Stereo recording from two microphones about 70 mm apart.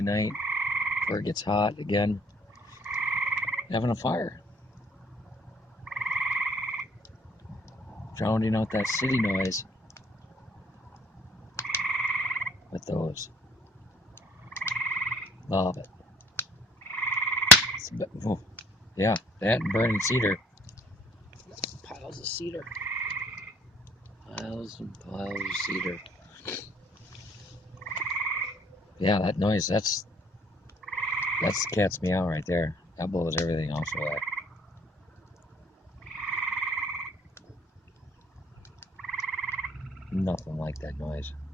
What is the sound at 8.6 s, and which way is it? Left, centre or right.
Frog, left.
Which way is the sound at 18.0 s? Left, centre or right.
Left.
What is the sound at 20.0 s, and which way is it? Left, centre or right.
Speech, left.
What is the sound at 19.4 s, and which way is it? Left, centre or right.
Fowl, left.